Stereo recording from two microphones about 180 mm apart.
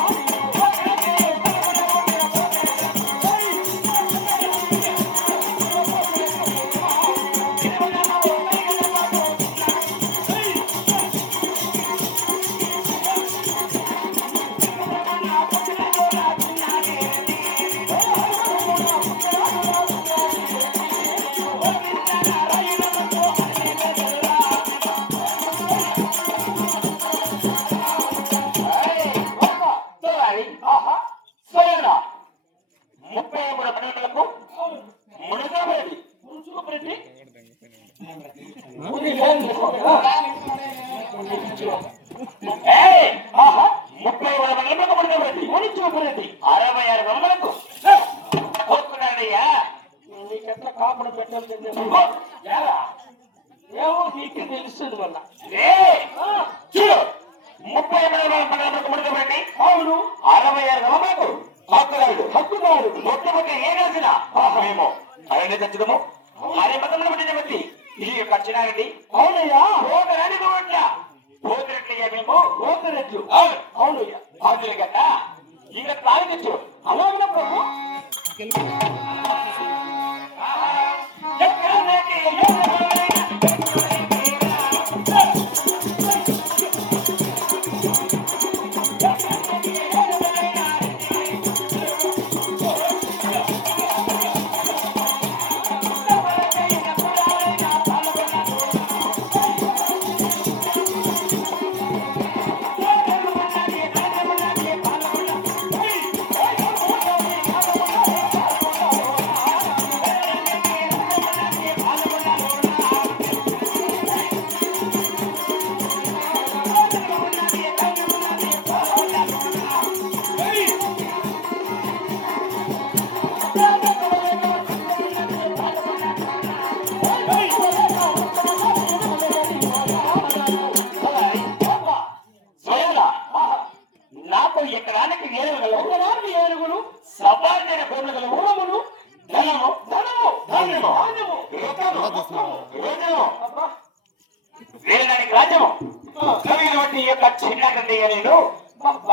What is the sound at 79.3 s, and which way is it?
Music, 35° left (ahead or behind).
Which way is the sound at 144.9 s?
40° left (ahead or behind).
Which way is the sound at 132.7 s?
35° left (ahead or behind).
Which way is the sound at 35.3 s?
40° left (ahead or behind).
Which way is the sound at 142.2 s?
35° left (ahead or behind).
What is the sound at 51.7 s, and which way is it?
Bow-wow, 35° left (ahead or behind).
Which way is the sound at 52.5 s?
35° left (ahead or behind).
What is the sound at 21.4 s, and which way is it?
Music, 35° left (ahead or behind).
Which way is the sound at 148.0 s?
35° left (ahead or behind).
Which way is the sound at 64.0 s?
40° left (ahead or behind).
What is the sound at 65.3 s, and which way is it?
A man's voice, 40° left (ahead or behind).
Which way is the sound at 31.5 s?
25° left (ahead or behind).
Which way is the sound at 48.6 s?
40° left (ahead or behind).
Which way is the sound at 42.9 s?
40° left (ahead or behind).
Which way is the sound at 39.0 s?
40° left (ahead or behind).